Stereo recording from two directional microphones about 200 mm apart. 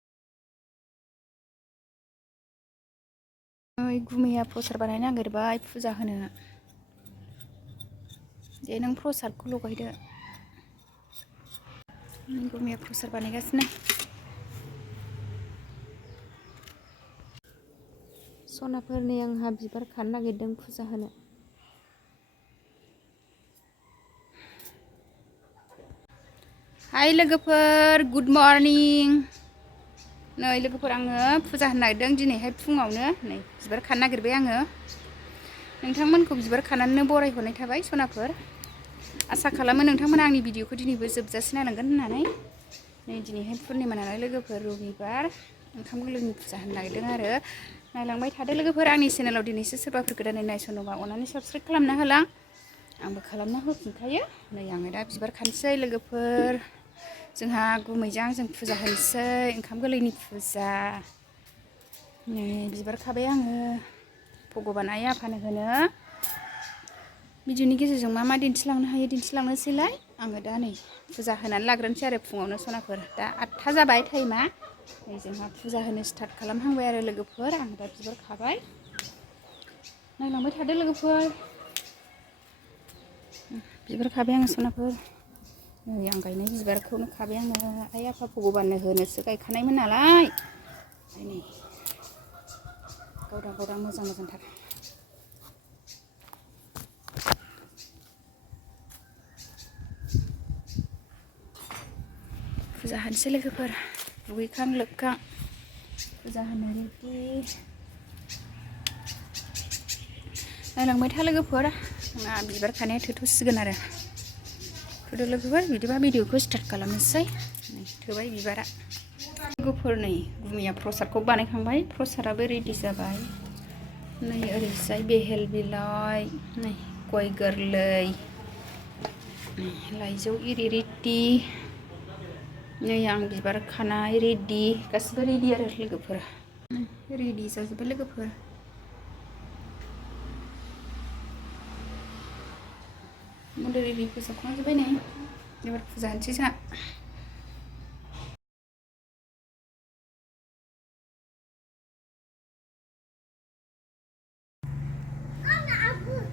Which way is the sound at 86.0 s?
45° right (ahead or behind).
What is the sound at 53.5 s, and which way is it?
A woman's voice, 35° left (ahead or behind).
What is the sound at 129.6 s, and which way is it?
A woman's voice, 5° right (ahead or behind).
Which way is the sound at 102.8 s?
5° right (ahead or behind).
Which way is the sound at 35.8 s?
Centre (ahead or behind).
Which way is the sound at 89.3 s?
40° right (ahead or behind).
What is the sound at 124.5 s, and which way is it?
A woman's voice, 5° left (ahead or behind).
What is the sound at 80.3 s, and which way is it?
Speech, 35° left (ahead or behind).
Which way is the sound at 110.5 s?
Centre (ahead or behind).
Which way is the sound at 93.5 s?
45° right (ahead or behind).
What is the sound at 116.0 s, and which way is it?
A woman's voice, 25° right (ahead or behind).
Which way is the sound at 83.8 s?
20° right (ahead or behind).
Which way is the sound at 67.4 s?
10° left (ahead or behind).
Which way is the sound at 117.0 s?
5° left (ahead or behind).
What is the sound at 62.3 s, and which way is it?
Speech, 10° left (ahead or behind).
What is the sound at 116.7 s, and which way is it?
A woman's voice, 15° right (ahead or behind).